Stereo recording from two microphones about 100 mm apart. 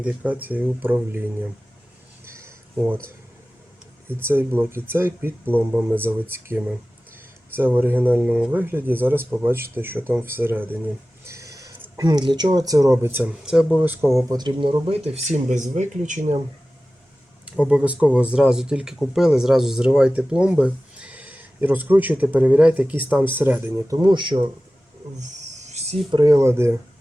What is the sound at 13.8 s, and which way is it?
Speech, 20° right (ahead or behind).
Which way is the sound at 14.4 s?
70° right (ahead or behind).